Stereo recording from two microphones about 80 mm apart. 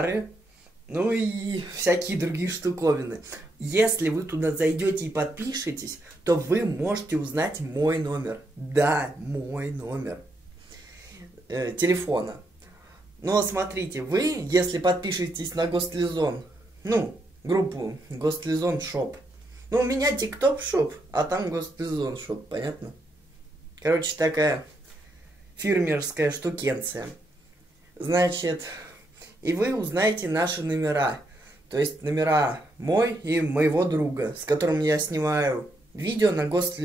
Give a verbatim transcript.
ну и всякие другие штуковины. Если вы туда зайдете и подпишетесь, то вы можете узнать мой номер. Да, мой номер э, телефона. Но смотрите, вы, если подпишетесь на Гостлизон, ну, группу Гостлизон Шоп. Ну, у меня ТикТок Шоп, а там Гостлизон Шоп, понятно? Короче, такая фирмерская штукенция. Значит, и вы узнаете наши номера. То есть номера мой и моего друга, с которым я снимаю видео на Гостлизон.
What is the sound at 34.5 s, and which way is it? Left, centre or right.
Speech, right.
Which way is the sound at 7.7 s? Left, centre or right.
Right.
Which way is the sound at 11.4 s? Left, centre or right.
Right.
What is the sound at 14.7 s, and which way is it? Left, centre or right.
Speech, right.